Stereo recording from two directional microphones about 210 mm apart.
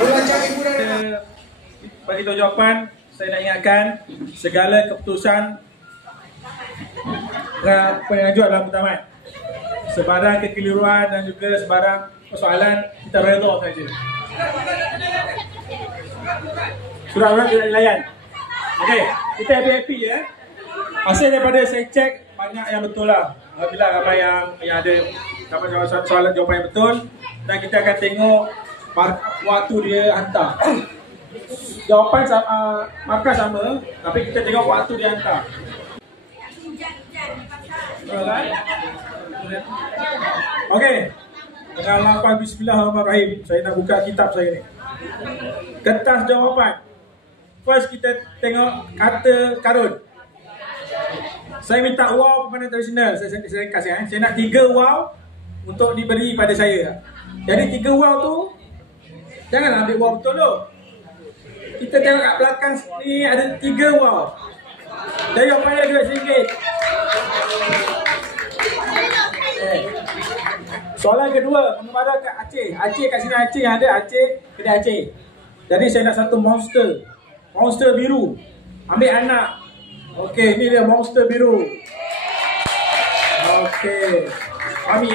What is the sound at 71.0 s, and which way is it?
A man's voice, 35° left (ahead or behind).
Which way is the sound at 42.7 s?
50° left (ahead or behind).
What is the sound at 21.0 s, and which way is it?
Speech, 30° right (ahead or behind).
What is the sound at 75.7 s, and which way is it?
A man's voice, 50° left (ahead or behind).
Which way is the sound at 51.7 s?
55° left (ahead or behind).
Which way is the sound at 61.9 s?
50° left (ahead or behind).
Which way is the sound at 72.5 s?
5° left (ahead or behind).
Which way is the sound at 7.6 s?
50° left (ahead or behind).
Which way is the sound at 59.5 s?
50° left (ahead or behind).